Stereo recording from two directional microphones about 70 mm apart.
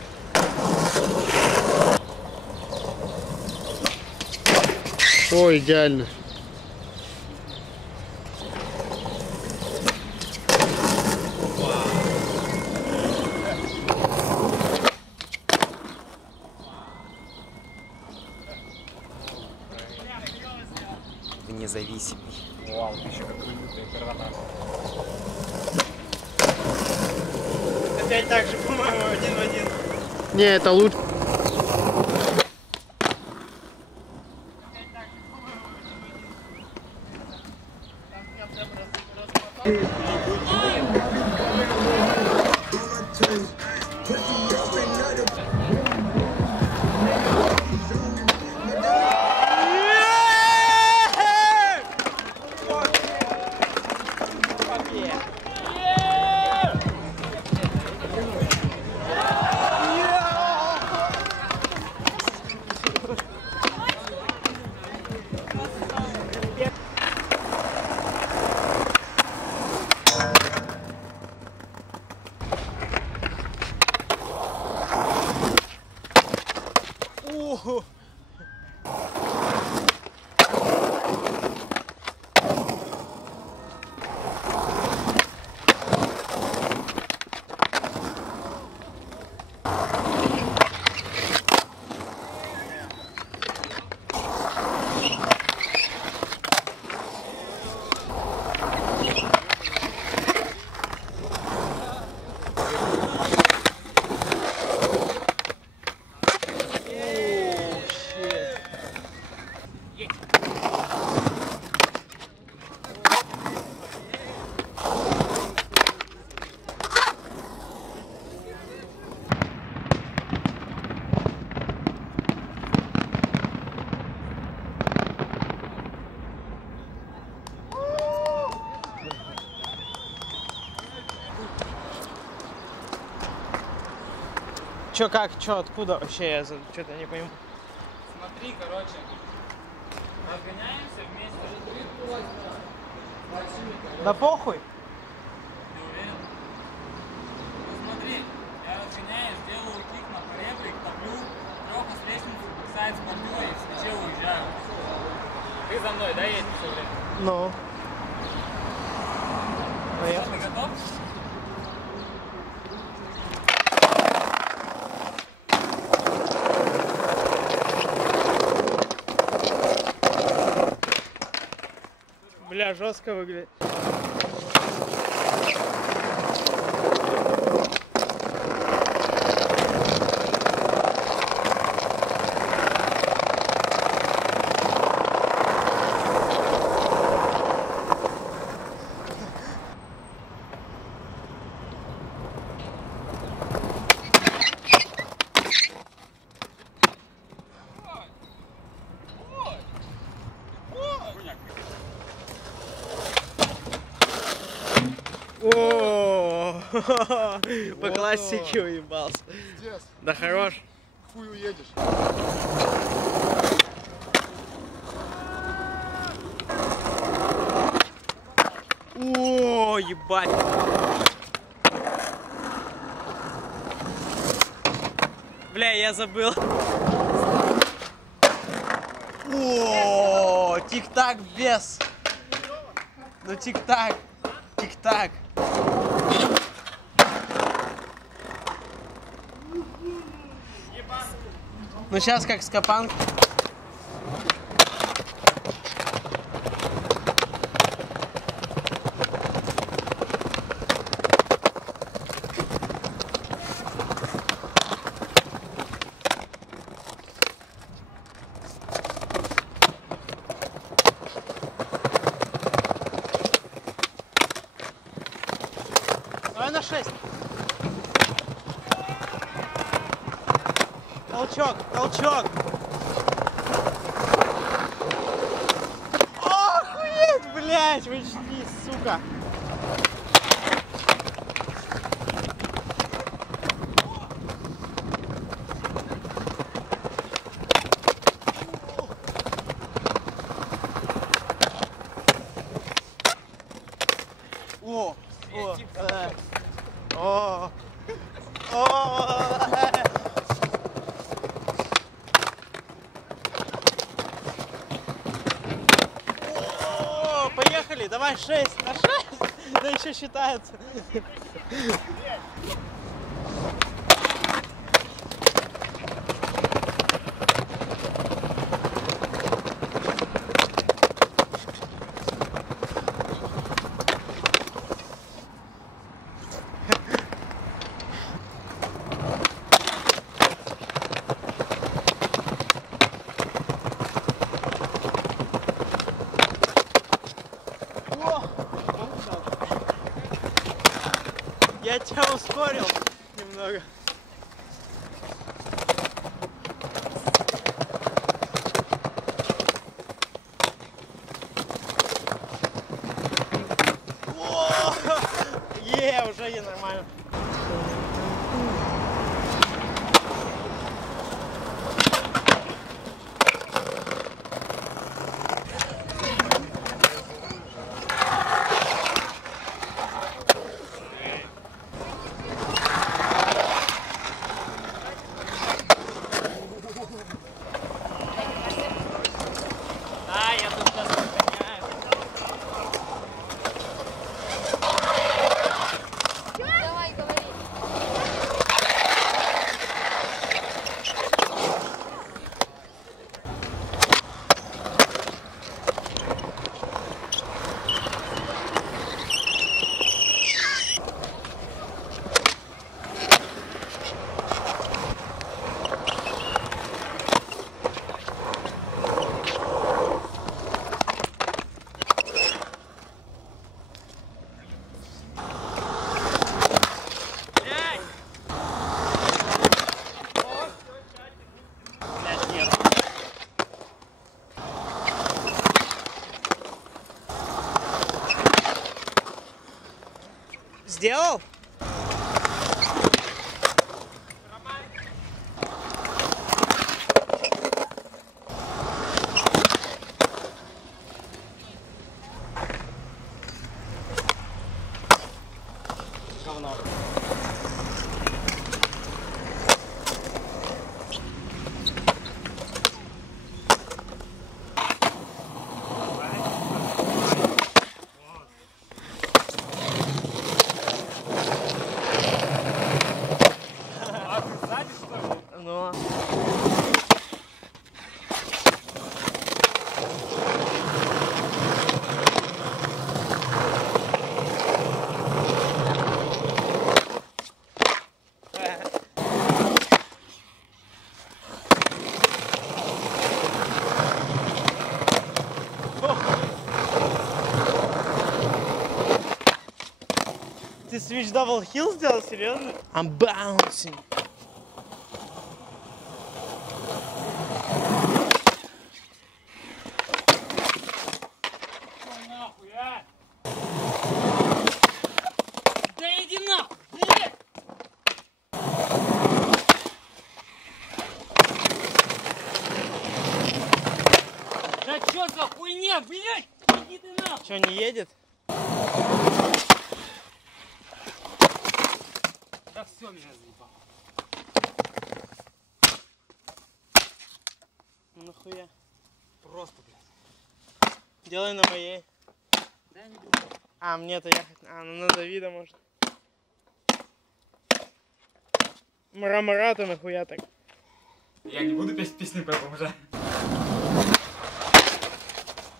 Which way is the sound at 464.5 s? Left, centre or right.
Left.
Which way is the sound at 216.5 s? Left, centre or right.
Right.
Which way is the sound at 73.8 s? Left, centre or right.
Right.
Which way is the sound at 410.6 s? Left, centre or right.
Left.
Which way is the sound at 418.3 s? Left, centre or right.
Centre.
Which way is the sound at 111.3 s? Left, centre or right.
Centre.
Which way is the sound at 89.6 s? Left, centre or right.
Centre.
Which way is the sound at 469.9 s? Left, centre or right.
Right.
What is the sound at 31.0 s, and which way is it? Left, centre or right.
Skateboard, right.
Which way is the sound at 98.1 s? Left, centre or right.
Left.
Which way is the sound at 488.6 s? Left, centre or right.
Centre.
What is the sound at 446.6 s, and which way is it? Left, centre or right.
Vehicle, left.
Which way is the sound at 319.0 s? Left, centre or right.
Centre.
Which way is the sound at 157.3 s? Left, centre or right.
Centre.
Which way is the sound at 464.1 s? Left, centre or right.
Left.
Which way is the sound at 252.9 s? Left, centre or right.
Right.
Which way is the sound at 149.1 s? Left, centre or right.
Left.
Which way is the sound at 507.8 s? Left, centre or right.
Left.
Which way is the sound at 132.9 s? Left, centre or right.
Right.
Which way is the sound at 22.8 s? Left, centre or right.
Left.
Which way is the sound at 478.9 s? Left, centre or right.
Centre.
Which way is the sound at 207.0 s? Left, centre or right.
Centre.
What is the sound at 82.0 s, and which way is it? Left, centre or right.
Skateboard, centre.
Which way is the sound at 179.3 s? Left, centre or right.
Centre.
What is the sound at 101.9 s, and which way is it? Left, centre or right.
Skateboard, centre.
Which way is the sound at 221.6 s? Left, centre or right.
Left.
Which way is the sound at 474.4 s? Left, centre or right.
Right.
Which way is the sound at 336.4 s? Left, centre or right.
Right.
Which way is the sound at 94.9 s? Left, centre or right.
Left.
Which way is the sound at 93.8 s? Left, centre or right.
Left.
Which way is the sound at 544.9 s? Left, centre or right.
Right.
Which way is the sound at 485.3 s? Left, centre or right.
Right.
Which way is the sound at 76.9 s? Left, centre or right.
Right.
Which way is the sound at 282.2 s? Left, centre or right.
Centre.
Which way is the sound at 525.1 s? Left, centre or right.
Right.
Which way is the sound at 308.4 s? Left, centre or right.
Right.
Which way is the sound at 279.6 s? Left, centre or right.
Left.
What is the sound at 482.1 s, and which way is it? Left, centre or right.
Skateboard, right.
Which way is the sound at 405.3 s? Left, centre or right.
Right.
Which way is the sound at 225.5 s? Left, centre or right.
Centre.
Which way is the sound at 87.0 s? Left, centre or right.
Centre.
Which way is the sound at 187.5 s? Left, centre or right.
Centre.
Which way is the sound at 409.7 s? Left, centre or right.
Centre.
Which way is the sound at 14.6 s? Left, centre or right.
Centre.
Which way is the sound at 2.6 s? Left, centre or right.
Centre.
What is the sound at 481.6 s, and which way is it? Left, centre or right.
Skateboard, right.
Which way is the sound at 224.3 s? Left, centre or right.
Right.